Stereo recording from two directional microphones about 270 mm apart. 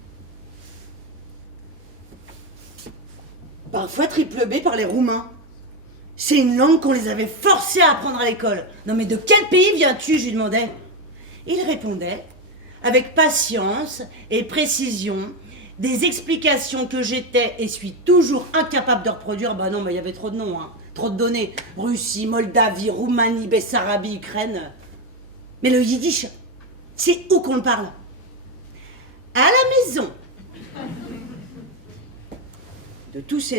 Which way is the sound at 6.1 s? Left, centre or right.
Right.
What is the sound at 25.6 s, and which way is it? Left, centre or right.
Speech, right.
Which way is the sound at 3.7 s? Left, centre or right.
Right.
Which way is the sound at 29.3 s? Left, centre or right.
Right.